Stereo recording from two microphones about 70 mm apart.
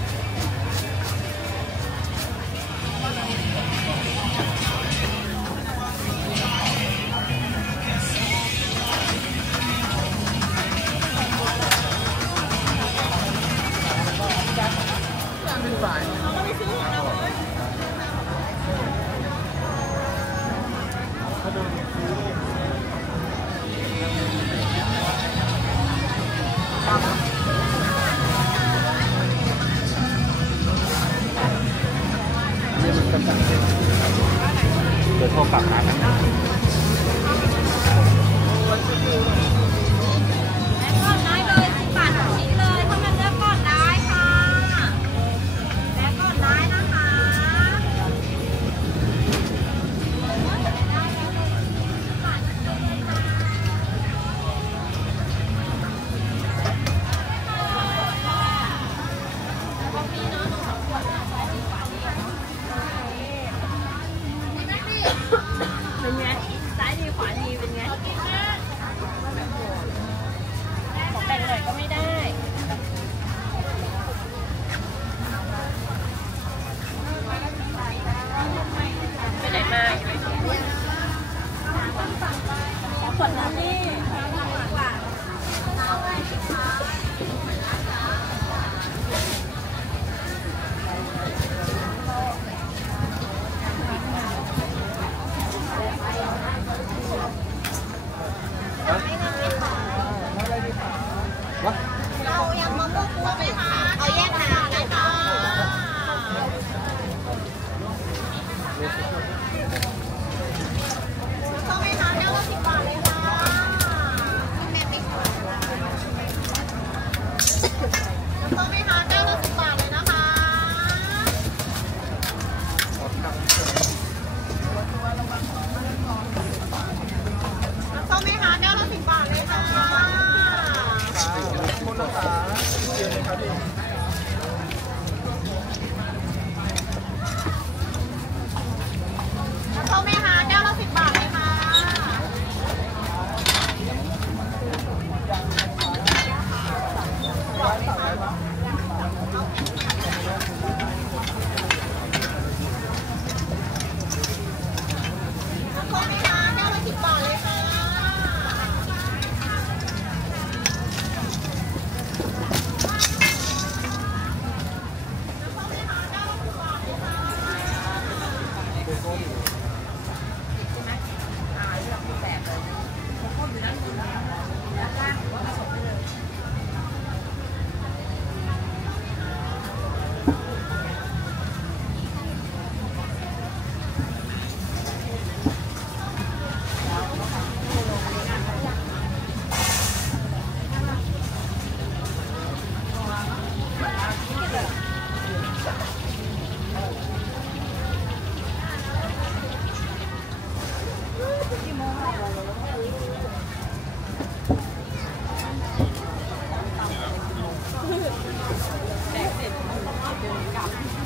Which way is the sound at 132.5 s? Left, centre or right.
Centre.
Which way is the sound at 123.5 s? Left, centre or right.
Centre.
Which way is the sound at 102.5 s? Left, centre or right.
Right.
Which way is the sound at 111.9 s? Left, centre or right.
Right.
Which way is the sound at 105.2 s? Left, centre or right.
Centre.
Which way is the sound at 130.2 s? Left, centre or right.
Right.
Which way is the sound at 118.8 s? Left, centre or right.
Right.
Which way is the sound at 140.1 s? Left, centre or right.
Right.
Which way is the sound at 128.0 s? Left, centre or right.
Right.